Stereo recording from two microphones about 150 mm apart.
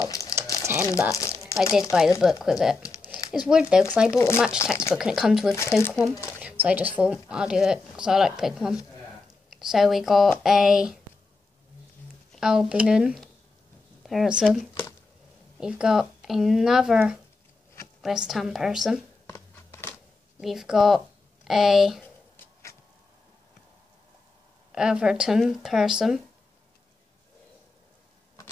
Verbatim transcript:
ten, but I did buy the book with it. It's weird though, because I bought a match textbook and it comes with Pokemon, so I just thought I'll do it, because I like Pokemon. So we got a Albloon person. We've got another West Ham person. We've got a Everton person.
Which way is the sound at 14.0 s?
Centre (ahead or behind).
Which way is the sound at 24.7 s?
5° right (ahead or behind).